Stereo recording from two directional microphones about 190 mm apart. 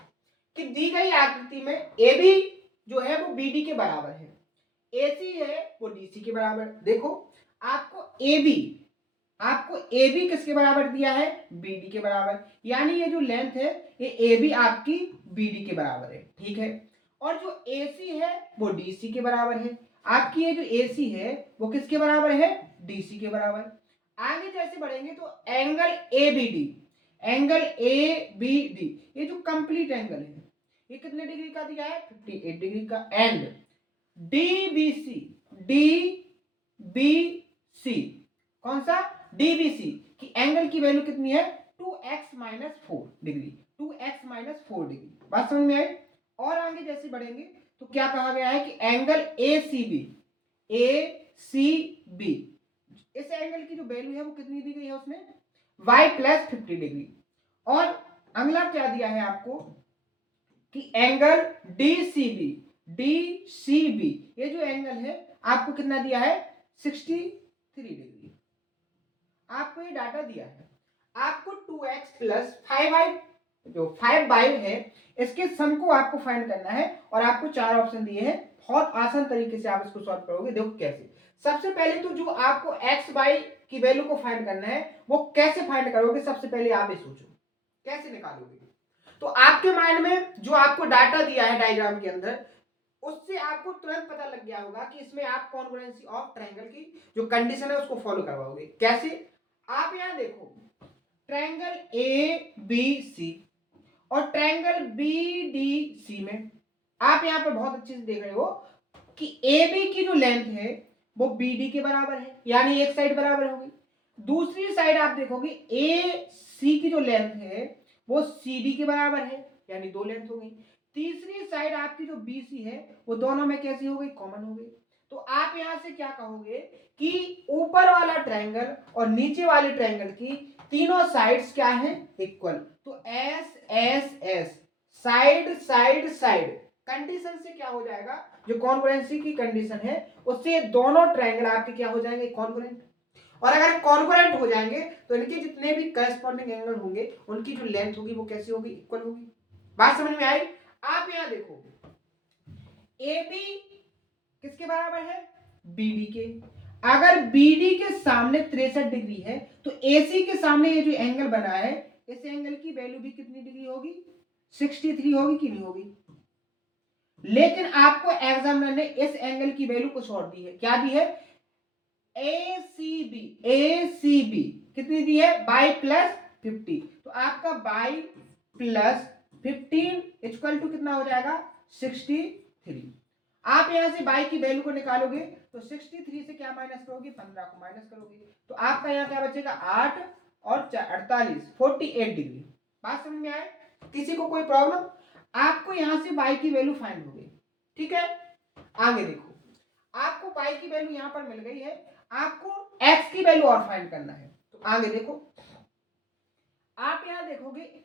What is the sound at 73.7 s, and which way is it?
A woman's voice, 10° left (ahead or behind).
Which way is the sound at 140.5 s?
5° left (ahead or behind).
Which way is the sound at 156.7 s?
5° left (ahead or behind).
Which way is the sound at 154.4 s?
10° left (ahead or behind).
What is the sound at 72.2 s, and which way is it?
A woman's voice, 15° left (ahead or behind).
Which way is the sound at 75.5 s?
10° left (ahead or behind).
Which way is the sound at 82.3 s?
10° left (ahead or behind).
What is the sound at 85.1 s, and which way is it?
A woman's voice, 10° left (ahead or behind).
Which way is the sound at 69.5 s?
10° left (ahead or behind).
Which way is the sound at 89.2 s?
10° left (ahead or behind).